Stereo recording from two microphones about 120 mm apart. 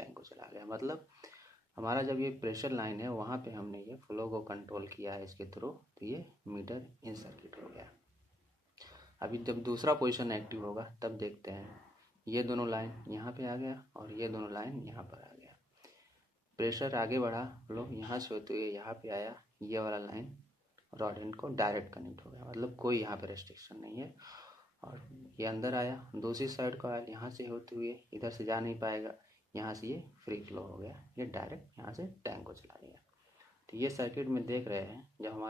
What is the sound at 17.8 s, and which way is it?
Speech, 25° right (ahead or behind).